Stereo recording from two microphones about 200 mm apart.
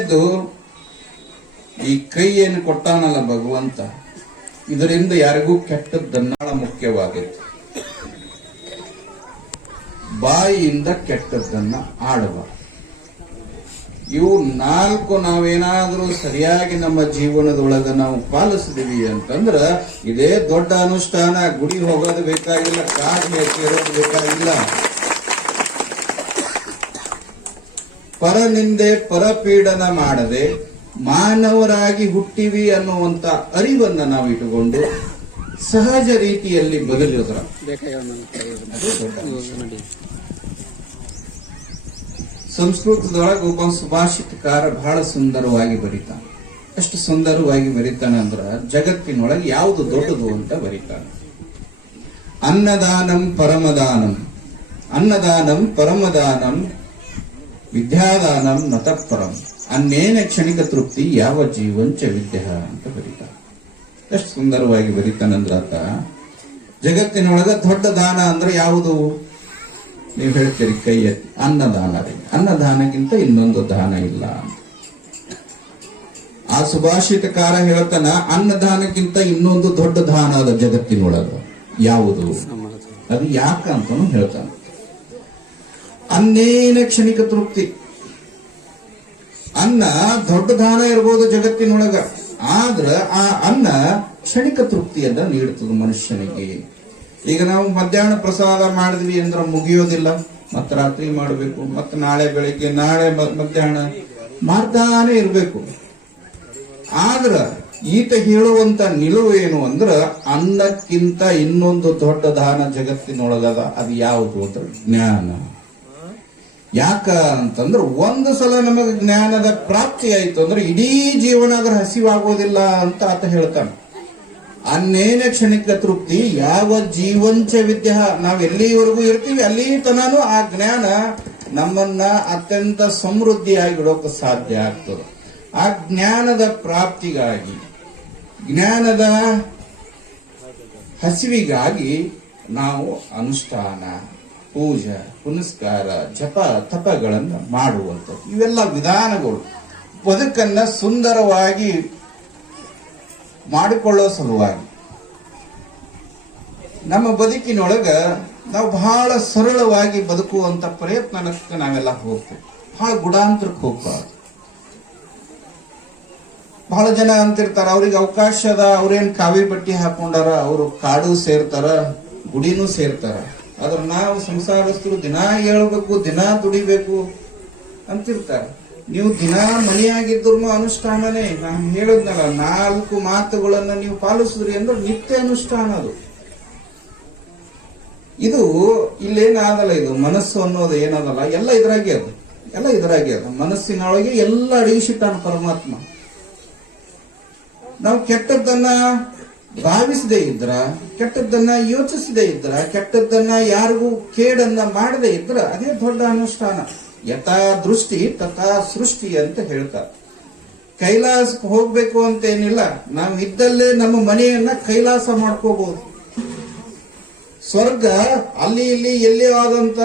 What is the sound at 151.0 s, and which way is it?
Speech, 10° left (ahead or behind).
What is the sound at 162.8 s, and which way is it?
A man's voice, 30° left (ahead or behind).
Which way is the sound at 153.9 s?
20° left (ahead or behind).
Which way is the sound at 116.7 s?
55° right (ahead or behind).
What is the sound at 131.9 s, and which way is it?
Speech, 50° right (ahead or behind).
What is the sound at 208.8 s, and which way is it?
Speech, 45° right (ahead or behind).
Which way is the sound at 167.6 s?
20° left (ahead or behind).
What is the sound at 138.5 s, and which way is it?
Speech, 45° right (ahead or behind).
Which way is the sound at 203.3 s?
50° right (ahead or behind).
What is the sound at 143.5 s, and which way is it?
Speech, 40° right (ahead or behind).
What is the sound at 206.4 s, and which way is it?
Speech, 45° right (ahead or behind).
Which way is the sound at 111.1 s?
50° right (ahead or behind).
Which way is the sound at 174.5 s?
50° right (ahead or behind).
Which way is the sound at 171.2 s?
Centre (ahead or behind).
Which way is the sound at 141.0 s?
50° right (ahead or behind).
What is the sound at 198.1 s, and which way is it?
Speech, 50° right (ahead or behind).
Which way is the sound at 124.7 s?
50° right (ahead or behind).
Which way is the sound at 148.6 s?
30° right (ahead or behind).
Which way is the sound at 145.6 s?
50° right (ahead or behind).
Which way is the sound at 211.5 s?
50° right (ahead or behind).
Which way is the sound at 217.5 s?
50° right (ahead or behind).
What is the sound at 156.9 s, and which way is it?
A man's voice, 20° left (ahead or behind).